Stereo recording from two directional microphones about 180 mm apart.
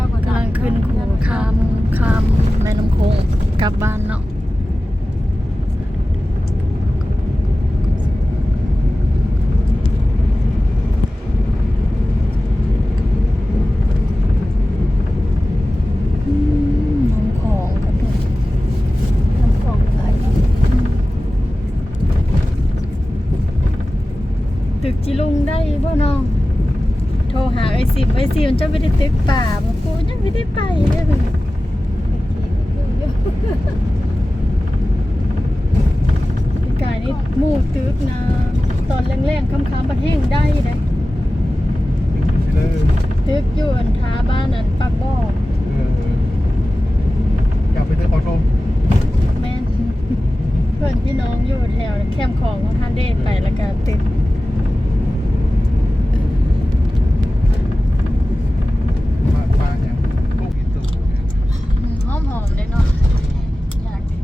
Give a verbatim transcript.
กำลังขึ้นขู่ข้ามข้ามแม่น้ำโขงกลับบ้านเนาะตึกจิลุงได้บ่น้องโทรหาไอ้สิบไอ้สิบมันจะไม่ได้ตึกป่าบ่กูยังไม่ได้ไปเลยพี่กายนี่หมู่ตึกนะตอนแรงๆค่ำๆบัดแห้งได้เลยตึกอยู่อันท้าบ้านนั่นปากบ่ออยากไปตึกออโต้แม่นเพื่อนพี่น้องอยู่แถวแคมป์ของของท่านเดชไปแล้วก็ตึกหอมๆเลยเนาะ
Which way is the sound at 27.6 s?
30° left (ahead or behind).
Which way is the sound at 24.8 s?
35° left (ahead or behind).